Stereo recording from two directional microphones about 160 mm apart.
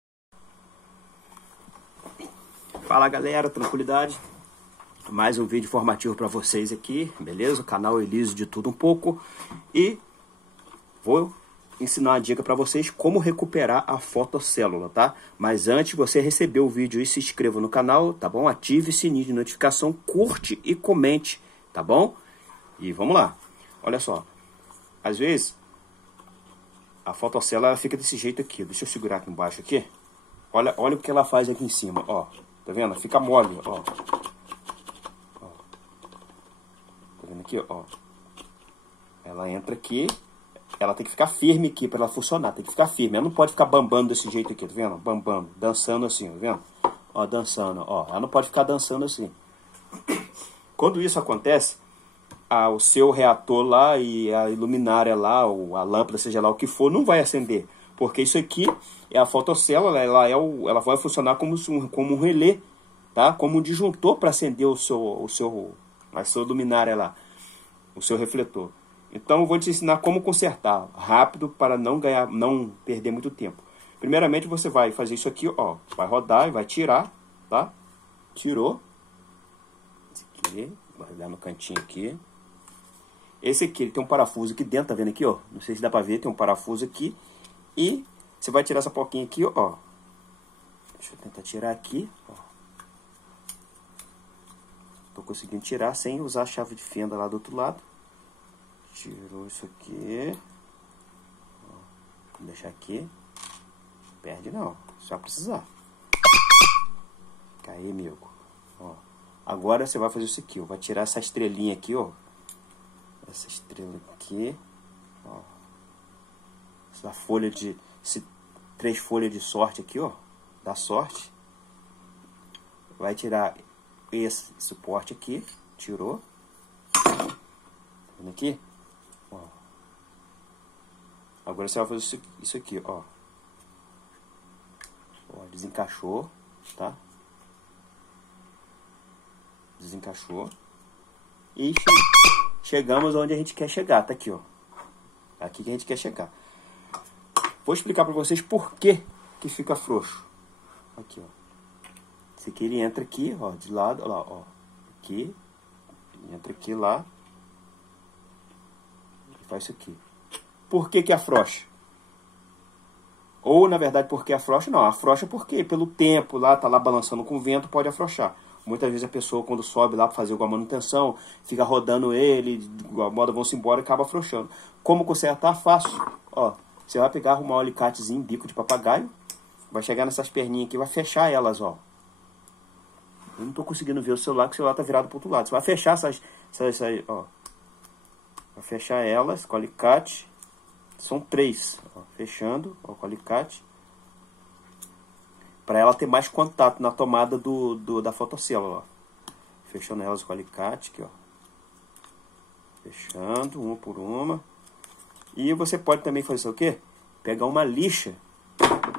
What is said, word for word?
Fala galera, tranquilidade? Mais um vídeo informativo para vocês aqui, beleza? O canal Elísio de tudo um pouco. E vou ensinar uma dica para vocês como recuperar a fotocélula, tá? Mas antes, você receber o vídeo e se inscreva no canal, tá bom? Ative o sininho de notificação, curte e comente, tá bom? E vamos lá. Olha só, às vezes a fotocélula fica desse jeito aqui. Deixa eu segurar aqui embaixo aqui. Olha, olha o que ela faz aqui em cima, ó. Tá vendo? Fica mole, ó. Ó. Tá vendo aqui, ó? Ela entra aqui. Ela tem que ficar firme aqui para ela funcionar. Tem que ficar firme. Ela não pode ficar bambando desse jeito aqui, tá vendo? Bambando, dançando assim, tá vendo? Ó, dançando, ó. Ela não pode ficar dançando assim. Quando isso acontece, a, o seu reator lá e a luminária lá, ou a lâmpada, seja lá o que for, não vai acender. Porque isso aqui é a fotocélula, ela, é o, ela vai funcionar como um, como um relé, tá? Como um disjuntor para acender o seu, o seu, a sua luminária lá, o seu refletor. Então eu vou te ensinar como consertar rápido para não ganhar, não perder muito tempo. Primeiramente você vai fazer isso aqui, ó, vai rodar e vai tirar, tá? Tirou. Esse aqui, guardar no cantinho aqui. Esse aqui, ele tem um parafuso aqui dentro, tá vendo aqui, ó? Não sei se dá para ver, tem um parafuso aqui. E você vai tirar essa porquinha aqui, ó. Deixa eu tentar tirar aqui, ó. Tô conseguindo tirar sem usar a chave de fenda lá do outro lado. Tirou isso aqui. Ó. Vou deixar aqui. Perde não, só precisar. Fica aí, amigo. Ó. Agora você vai fazer isso aqui, ó. Vai tirar essa estrelinha aqui, ó. Essa estrela aqui, ó. Essa folha de... Esse, três folhas de sorte aqui, ó. Da sorte. Vai tirar esse suporte aqui. Tirou. Tá vendo aqui? Ó. Agora você vai fazer isso, isso aqui, ó. Ó. Desencaixou, tá? Desencaixou. E che chegamos onde a gente quer chegar. Tá aqui, ó. Aqui que a gente quer chegar. Vou explicar para vocês por que que fica frouxo. Aqui, ó. Esse aqui ele entra aqui, ó, de lado, ó lá, ó. Aqui. Ele entra aqui lá. E faz isso aqui. Por que que afrouxa? Ou, na verdade, por que afrouxa? Não, afrouxa porque pelo tempo lá, tá lá balançando com o vento, pode afrouxar. Muitas vezes a pessoa, quando sobe lá para fazer alguma manutenção, fica rodando ele, a moda vão-se embora e acaba afrouxando. Como consertar? Fácil, ó. Você vai pegar, arrumar um alicatezinho, bico de papagaio. Vai chegar nessas perninhas aqui, vai fechar elas, ó. Eu não tô conseguindo ver o celular, porque o celular tá virado pro outro lado. Você vai fechar essas, essas, essas ó. Vai fechar elas com alicate. São três, ó. Fechando, ó, com alicate. Para ela ter mais contato na tomada do, do, da fotocélula, ó. Fechando elas com alicate, aqui, ó. Fechando, uma por uma. E você pode também fazer o quê? Pegar uma lixa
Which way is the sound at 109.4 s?
20° right (ahead or behind).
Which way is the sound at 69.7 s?
45° right (ahead or behind).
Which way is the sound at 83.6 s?
40° right (ahead or behind).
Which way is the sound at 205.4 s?
20° right (ahead or behind).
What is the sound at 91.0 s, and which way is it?
Speech, 15° right (ahead or behind).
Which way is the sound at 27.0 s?
60° right (ahead or behind).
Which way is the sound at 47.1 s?
30° right (ahead or behind).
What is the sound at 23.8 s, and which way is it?
Speech, 65° right (ahead or behind).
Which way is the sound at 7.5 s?
70° right (ahead or behind).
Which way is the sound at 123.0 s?
20° right (ahead or behind).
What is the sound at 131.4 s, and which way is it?
Speech, 25° right (ahead or behind).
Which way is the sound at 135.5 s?
20° right (ahead or behind).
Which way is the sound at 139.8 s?
20° right (ahead or behind).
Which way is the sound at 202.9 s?
20° right (ahead or behind).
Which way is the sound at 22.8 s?
70° right (ahead or behind).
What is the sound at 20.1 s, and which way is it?
Speech, 75° right (ahead or behind).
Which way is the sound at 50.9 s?
50° right (ahead or behind).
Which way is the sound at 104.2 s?
15° right (ahead or behind).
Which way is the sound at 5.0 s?
60° right (ahead or behind).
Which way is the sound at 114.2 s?
20° right (ahead or behind).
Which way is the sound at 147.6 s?
40° right (ahead or behind).